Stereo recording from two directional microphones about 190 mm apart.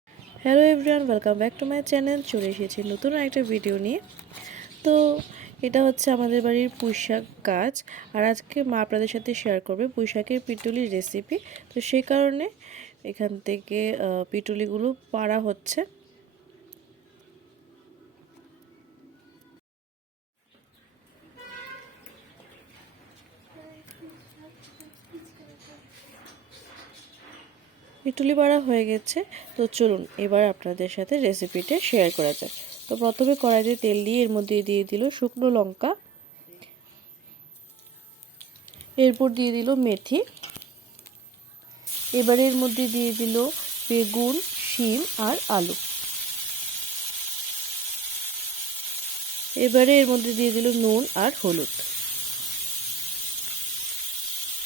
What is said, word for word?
Hello everyone, welcome back to my channel. চলে এসেছি নতুন একটা ভিডিও নিয়ে। তো এটা হচ্ছে আমাদের বাড়ির পুঁইশাক গাছ, আর আজকে মা আপনাদের সাথে শেয়ার করবে পুঁইশাকের পিটুলির রেসিপি। তো সেই কারণে এখান থেকে পিটুলিগুলো পাড়া হচ্ছে। পিটুলি পাড়া হয়ে গেছে, তো চলুন এবার আপনাদের সাথে রেসিপিটা শেয়ার করা যাক। তো প্রথমে কড়াইতে তেল দিয়ে এর মধ্যে দিয়ে দিল শুকনো লঙ্কা, এরপর দিয়ে দিল মেথি, এবার এর মধ্যে দিয়ে দিল বেগুন, শিম আর আলু, এবারে এর মধ্যে দিয়ে দিল নুন আর হলুদ।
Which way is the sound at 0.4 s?
40° right (ahead or behind).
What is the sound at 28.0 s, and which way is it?
Speech, 35° right (ahead or behind).